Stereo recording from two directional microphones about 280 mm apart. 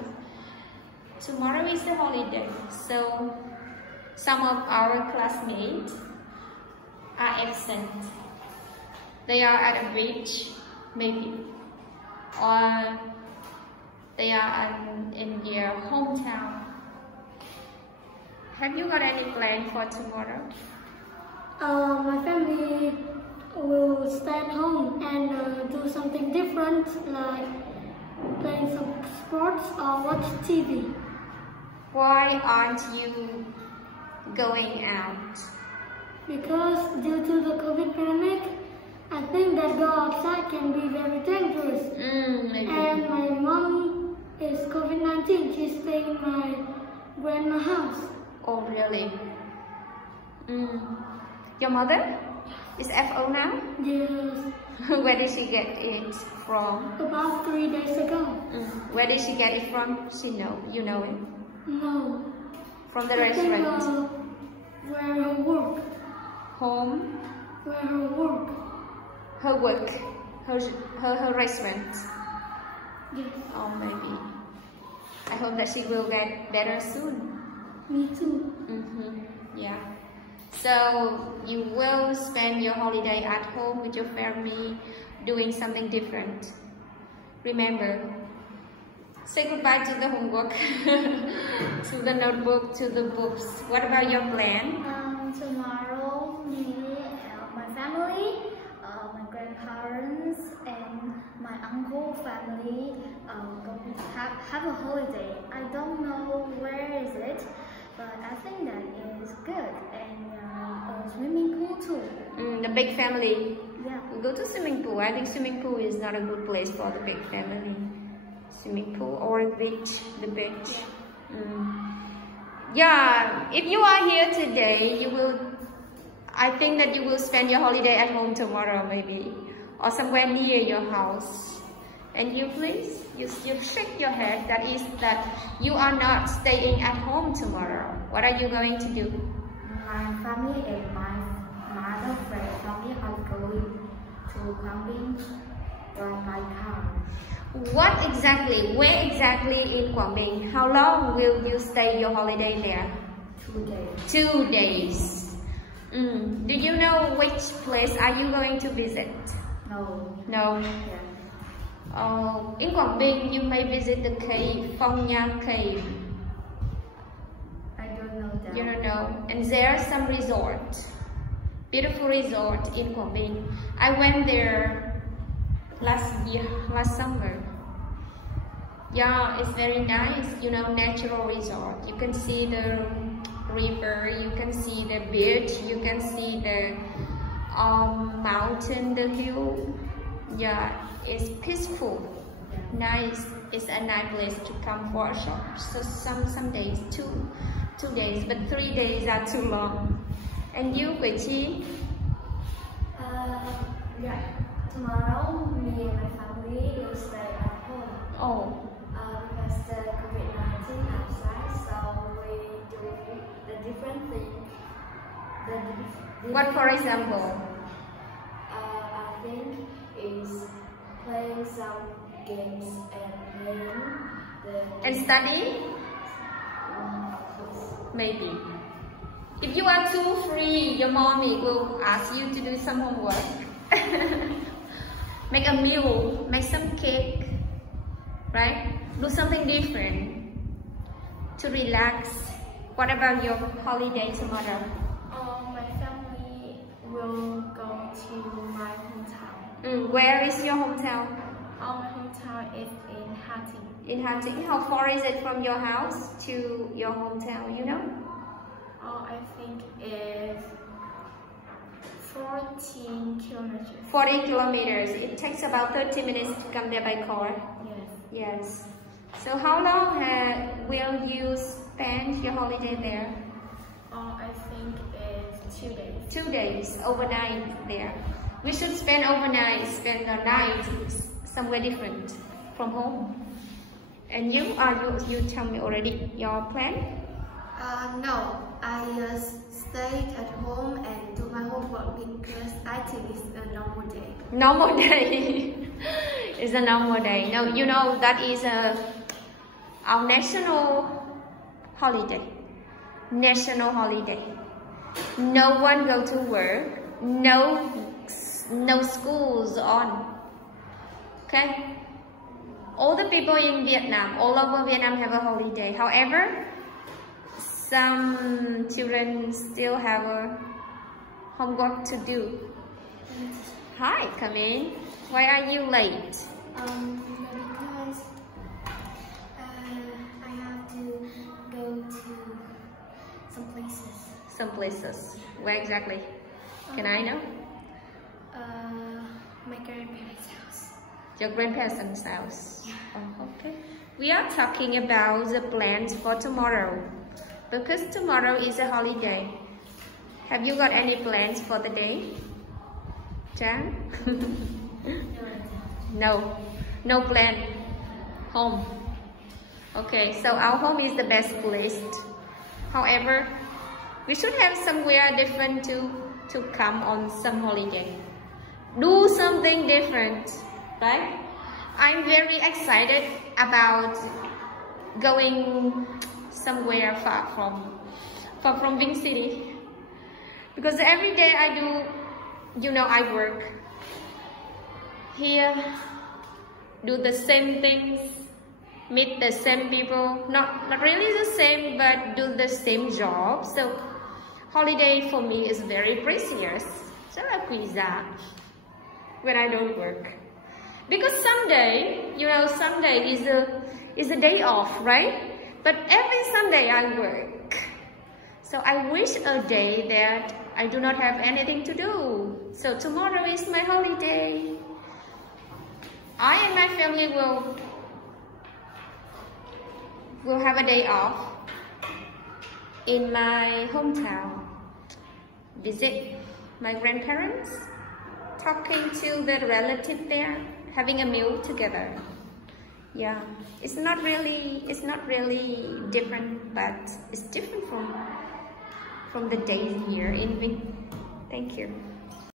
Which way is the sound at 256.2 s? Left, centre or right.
Centre.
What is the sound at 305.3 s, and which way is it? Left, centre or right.
A woman's voice, centre.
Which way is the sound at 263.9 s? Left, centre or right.
Centre.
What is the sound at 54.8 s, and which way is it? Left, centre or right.
A woman's voice, centre.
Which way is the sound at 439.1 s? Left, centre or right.
Centre.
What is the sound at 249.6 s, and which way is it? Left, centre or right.
A woman's voice, centre.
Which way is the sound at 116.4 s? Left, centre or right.
Centre.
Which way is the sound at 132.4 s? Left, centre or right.
Centre.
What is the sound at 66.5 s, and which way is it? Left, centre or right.
A woman's voice, centre.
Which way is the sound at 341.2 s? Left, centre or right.
Centre.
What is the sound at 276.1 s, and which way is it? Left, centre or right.
A woman's voice, centre.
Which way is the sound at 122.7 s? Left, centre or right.
Centre.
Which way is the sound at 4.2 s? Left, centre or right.
Centre.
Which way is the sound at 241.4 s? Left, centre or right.
Centre.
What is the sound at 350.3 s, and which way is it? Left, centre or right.
A woman's voice, centre.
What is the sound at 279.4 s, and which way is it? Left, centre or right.
A woman's voice, centre.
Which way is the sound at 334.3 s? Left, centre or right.
Centre.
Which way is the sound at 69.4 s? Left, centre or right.
Centre.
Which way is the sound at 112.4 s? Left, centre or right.
Centre.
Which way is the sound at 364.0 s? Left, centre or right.
Centre.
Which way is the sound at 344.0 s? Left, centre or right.
Centre.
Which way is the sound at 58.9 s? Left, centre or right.
Centre.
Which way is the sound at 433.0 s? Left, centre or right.
Centre.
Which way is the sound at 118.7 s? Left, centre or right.
Centre.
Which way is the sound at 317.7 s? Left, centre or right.
Centre.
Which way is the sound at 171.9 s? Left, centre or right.
Centre.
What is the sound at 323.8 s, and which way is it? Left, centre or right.
A woman's voice, centre.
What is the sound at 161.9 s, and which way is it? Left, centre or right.
A woman's voice, centre.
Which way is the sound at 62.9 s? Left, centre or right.
Centre.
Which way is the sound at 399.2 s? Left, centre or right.
Centre.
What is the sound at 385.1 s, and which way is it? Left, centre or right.
A woman's voice, centre.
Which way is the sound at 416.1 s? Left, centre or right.
Centre.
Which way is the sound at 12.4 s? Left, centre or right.
Centre.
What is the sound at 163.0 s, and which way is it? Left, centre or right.
A woman's voice, centre.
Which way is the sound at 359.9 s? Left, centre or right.
Centre.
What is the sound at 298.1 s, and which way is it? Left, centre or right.
A woman's voice, left.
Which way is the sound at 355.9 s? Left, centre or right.
Centre.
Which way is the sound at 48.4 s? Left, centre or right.
Centre.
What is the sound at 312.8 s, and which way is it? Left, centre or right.
A woman's voice, centre.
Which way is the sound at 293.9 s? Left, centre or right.
Centre.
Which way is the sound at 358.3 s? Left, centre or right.
Centre.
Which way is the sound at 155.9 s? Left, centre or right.
Centre.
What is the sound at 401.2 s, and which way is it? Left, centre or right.
A woman's voice, centre.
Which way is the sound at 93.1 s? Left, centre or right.
Centre.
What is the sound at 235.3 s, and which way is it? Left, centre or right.
A woman's voice, centre.